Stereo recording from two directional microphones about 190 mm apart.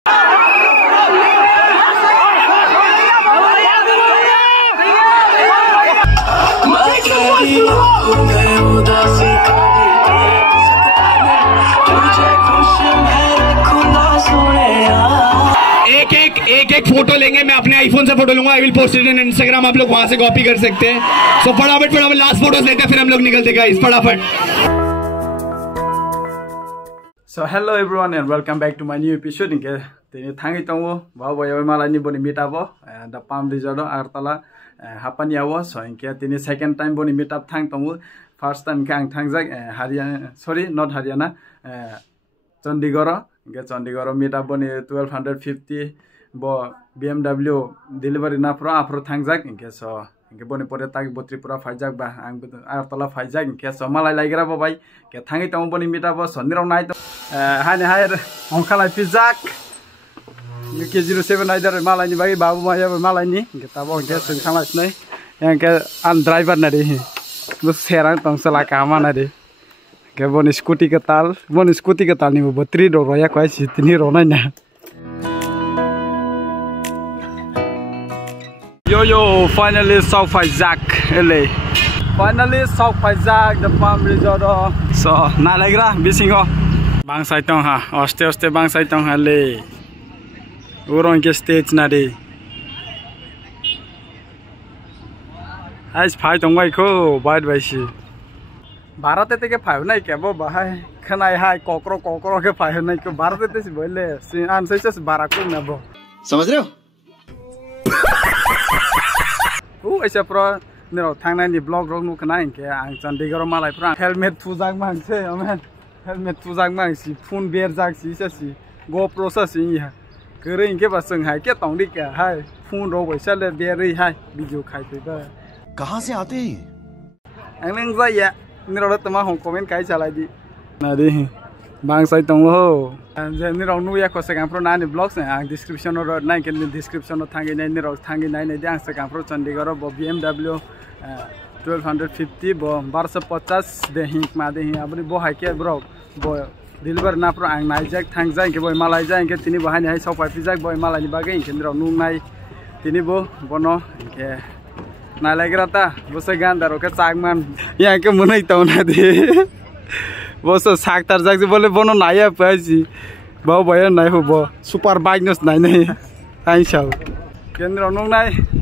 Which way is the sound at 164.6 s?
20° right (ahead or behind).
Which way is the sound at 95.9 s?
10° left (ahead or behind).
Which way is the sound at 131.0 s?
15° right (ahead or behind).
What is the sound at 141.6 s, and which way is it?
A man's voice, 10° left (ahead or behind).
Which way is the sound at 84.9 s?
15° right (ahead or behind).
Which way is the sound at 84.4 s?
Centre (ahead or behind).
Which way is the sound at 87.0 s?
Centre (ahead or behind).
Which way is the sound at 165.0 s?
Centre (ahead or behind).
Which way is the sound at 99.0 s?
15° left (ahead or behind).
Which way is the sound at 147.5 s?
10° left (ahead or behind).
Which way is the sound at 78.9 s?
5° left (ahead or behind).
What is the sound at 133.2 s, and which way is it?
A man's voice, 5° left (ahead or behind).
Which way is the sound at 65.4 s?
10° right (ahead or behind).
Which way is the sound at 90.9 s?
Centre (ahead or behind).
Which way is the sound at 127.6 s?
10° left (ahead or behind).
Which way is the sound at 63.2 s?
10° left (ahead or behind).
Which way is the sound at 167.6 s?
5° left (ahead or behind).